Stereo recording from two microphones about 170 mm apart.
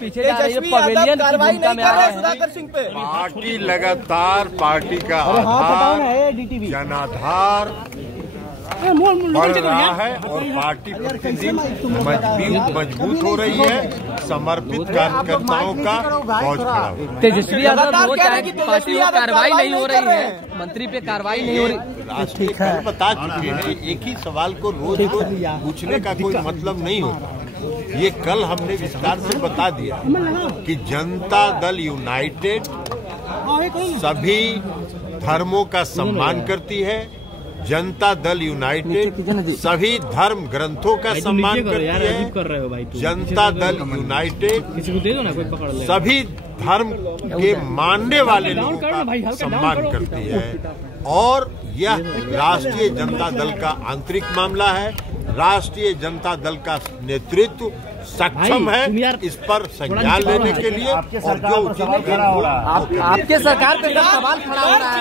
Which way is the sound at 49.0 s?
60° right (ahead or behind).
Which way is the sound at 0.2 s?
10° right (ahead or behind).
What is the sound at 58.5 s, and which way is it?
Speech, centre (ahead or behind).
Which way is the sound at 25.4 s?
45° right (ahead or behind).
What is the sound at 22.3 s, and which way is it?
Speech, 15° left (ahead or behind).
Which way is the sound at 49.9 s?
Centre (ahead or behind).